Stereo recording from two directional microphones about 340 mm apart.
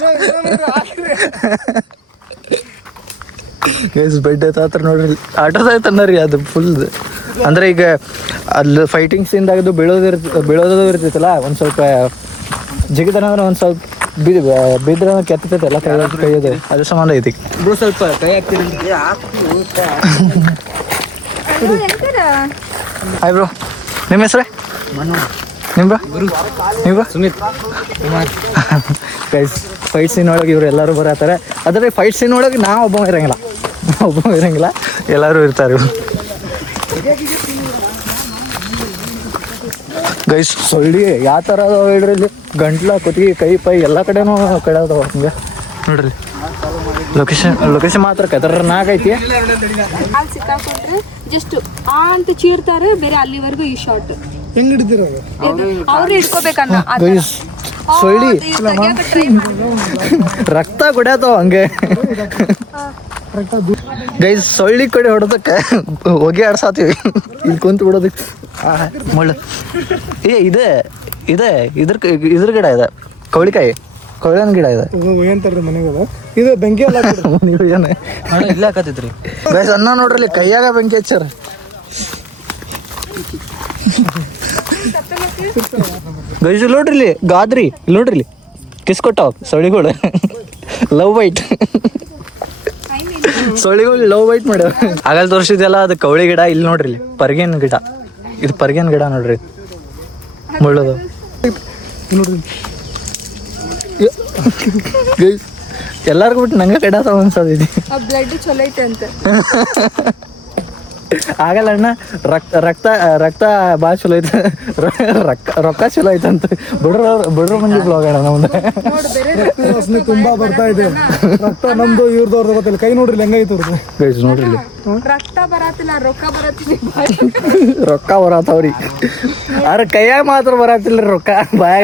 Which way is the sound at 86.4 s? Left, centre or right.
Centre.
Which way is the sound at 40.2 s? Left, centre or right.
Centre.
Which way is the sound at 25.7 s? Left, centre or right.
Centre.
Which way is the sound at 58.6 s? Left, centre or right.
Right.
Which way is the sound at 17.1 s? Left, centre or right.
Centre.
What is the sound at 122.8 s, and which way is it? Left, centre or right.
Speech, centre.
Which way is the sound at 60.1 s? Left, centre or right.
Centre.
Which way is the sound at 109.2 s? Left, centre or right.
Centre.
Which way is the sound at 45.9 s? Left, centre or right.
Left.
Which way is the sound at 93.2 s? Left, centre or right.
Centre.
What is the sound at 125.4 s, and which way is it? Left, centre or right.
Speech, left.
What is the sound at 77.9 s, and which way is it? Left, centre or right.
Speech, centre.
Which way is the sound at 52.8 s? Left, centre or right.
Centre.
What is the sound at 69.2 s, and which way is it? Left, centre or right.
Speech, left.